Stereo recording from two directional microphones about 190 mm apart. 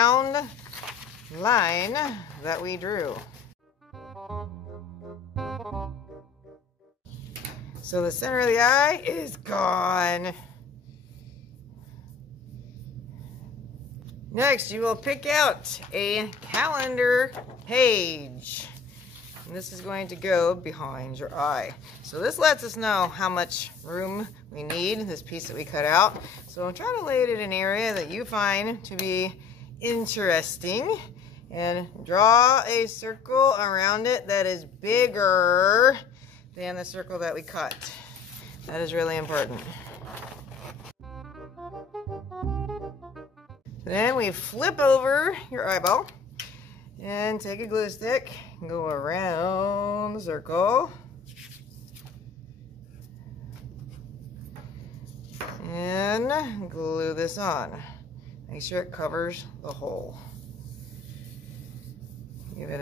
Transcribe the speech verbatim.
round line that we drew. So the center of the eye is gone. Next, you will pick out a calendar page. And this is going to go behind your eye. So this lets us know how much room we need, this piece that we cut out. So try to lay it in an area that you find to be interesting. And draw a circle around it that is bigger than the circle that we cut. That is really important. Then we flip over your eyeball and take a glue stick and go around the circle. And glue this on. Make sure it covers the hole. Give it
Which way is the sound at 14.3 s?
10° right (ahead or behind).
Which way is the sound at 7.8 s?
5° left (ahead or behind).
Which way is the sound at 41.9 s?
Centre (ahead or behind).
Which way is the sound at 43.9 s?
10° left (ahead or behind).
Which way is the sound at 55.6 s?
10° left (ahead or behind).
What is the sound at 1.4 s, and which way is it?
Speech, 15° left (ahead or behind).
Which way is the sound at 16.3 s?
10° right (ahead or behind).